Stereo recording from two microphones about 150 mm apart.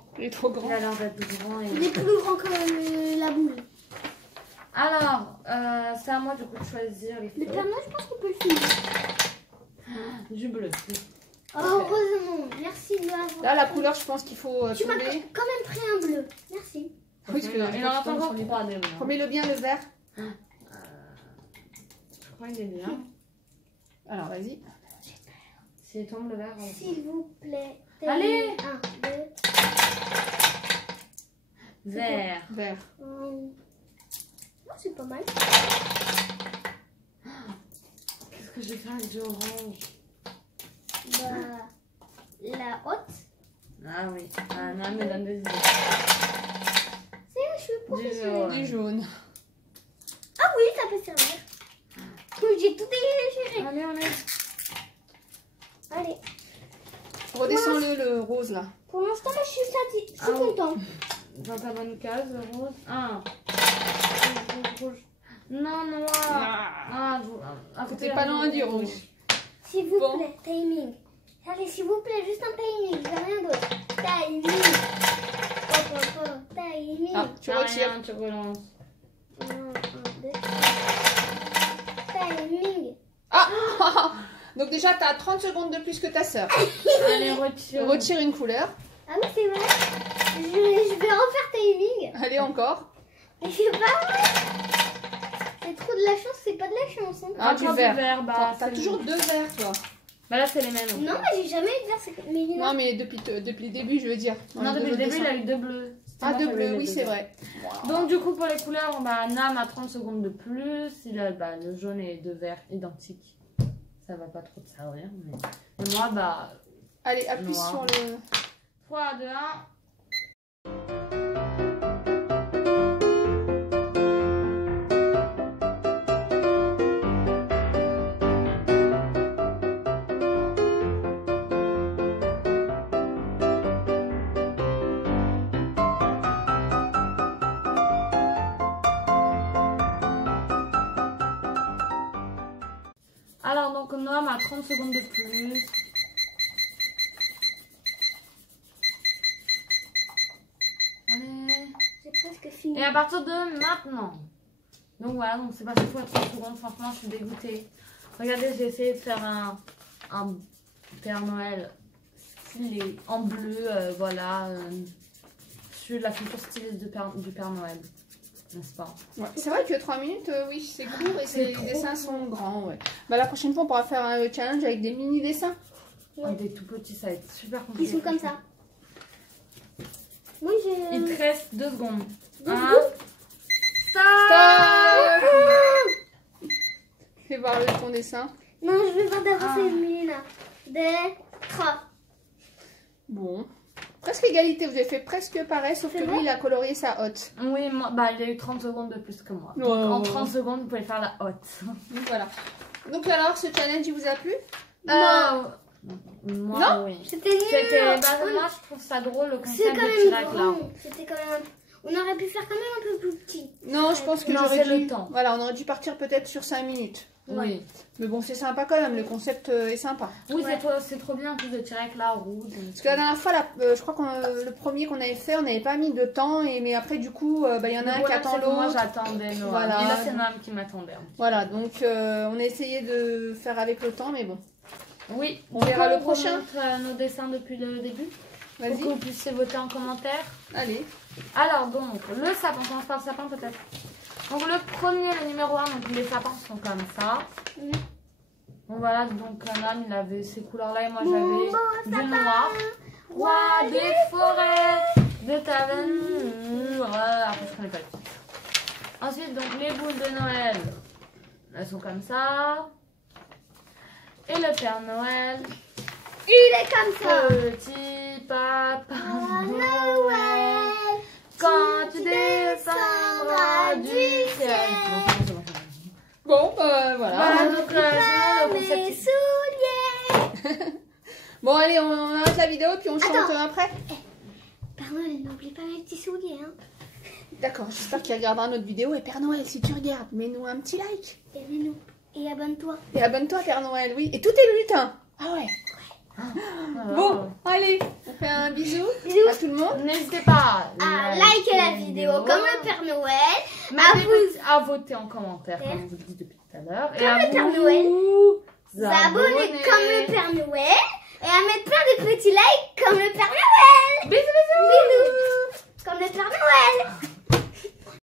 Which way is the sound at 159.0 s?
15° left (ahead or behind).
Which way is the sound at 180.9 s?
15° left (ahead or behind).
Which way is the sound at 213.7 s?
20° right (ahead or behind).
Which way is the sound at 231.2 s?
25° right (ahead or behind).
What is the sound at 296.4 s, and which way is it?
Bouncing, 20° right (ahead or behind).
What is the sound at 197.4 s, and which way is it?
Speech, 20° left (ahead or behind).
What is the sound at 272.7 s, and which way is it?
Child singing, 25° right (ahead or behind).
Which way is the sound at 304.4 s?
15° left (ahead or behind).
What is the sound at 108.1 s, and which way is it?
A woman's voice, 10° left (ahead or behind).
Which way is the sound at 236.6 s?
15° left (ahead or behind).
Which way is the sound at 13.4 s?
20° right (ahead or behind).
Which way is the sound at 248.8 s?
20° left (ahead or behind).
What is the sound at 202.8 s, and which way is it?
Speech, 25° right (ahead or behind).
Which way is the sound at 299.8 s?
20° left (ahead or behind).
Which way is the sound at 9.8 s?
10° left (ahead or behind).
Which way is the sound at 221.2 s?
15° left (ahead or behind).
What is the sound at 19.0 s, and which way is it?
A woman's voice, 20° right (ahead or behind).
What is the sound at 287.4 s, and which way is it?
A woman's voice, 20° right (ahead or behind).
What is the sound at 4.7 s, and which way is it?
Speech, 15° left (ahead or behind).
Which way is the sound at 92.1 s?
20° right (ahead or behind).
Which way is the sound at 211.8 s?
10° right (ahead or behind).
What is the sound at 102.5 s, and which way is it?
Speech, 25° right (ahead or behind).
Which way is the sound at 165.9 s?
15° left (ahead or behind).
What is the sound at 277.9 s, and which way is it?
Child singing, 20° right (ahead or behind).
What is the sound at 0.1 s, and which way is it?
Speech, 55° right (ahead or behind).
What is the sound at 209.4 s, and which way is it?
A woman's voice, 10° right (ahead or behind).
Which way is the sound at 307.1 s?
20° right (ahead or behind).